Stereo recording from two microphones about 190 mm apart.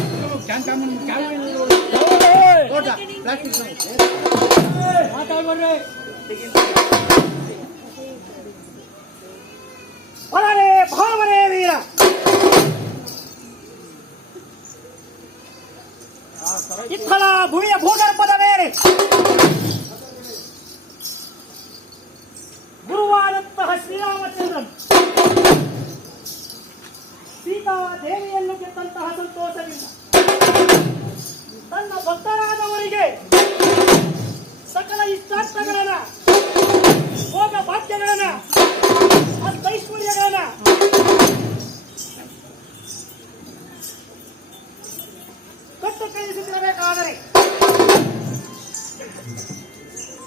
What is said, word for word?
Can common can ಓಟ plastic ಮಾತಾಡ್ ಬರ್ರಿ ಒಳರೆ ಭಾವನೆ ವೀರ ಇತ್ತಲ ಭೂಮಿಯ ಭೂಗರ್ಭದ ಮೇಲೆ ಗುರುವಾದಂತಹ ಶ್ರೀರಾಮಚಂದ್ರನ್ ಸೀತಾ ದೇವಿಯನ್ನು ಗೆದ್ದಂತಹ ಸಂತೋಷವಿಲ್ಲ. ತನ್ನ ಭಕ್ತರಾದವರಿಗೆ ಸಕಲ ಇಷ್ಟಾರ್ಥಗಳನ್ನ ಭೋಗ ಭಾಗ್ಯಗಳನ್ನ ಅಷ್ಟೈಶ್ವರ್ಯಗಳನ್ನ ಕಟ್ಟು ಕಳಿಸುತ್ತಿರಬೇಕಾದರೆ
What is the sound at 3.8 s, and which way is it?
Speech, 30° right (ahead or behind).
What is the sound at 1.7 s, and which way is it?
Music, 35° right (ahead or behind).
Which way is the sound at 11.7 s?
25° right (ahead or behind).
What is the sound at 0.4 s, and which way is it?
Speech, 60° right (ahead or behind).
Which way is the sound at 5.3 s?
40° left (ahead or behind).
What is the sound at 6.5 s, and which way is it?
Speech, 25° right (ahead or behind).